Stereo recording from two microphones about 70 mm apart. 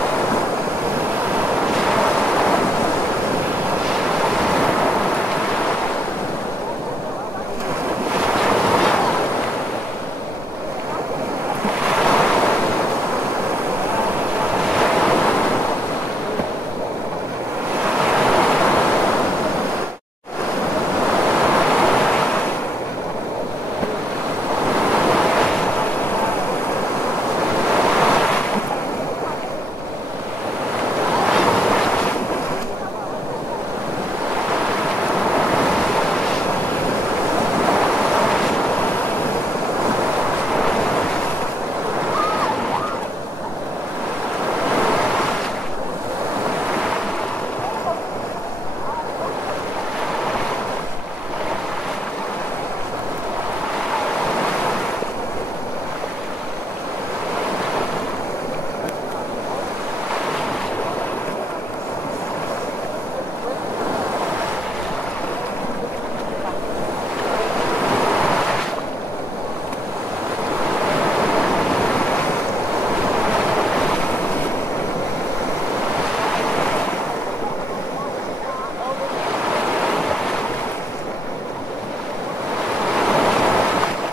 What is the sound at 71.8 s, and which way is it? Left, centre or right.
Waves, left.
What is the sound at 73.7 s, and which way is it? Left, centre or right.
Waves, centre.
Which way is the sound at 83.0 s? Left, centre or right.
Centre.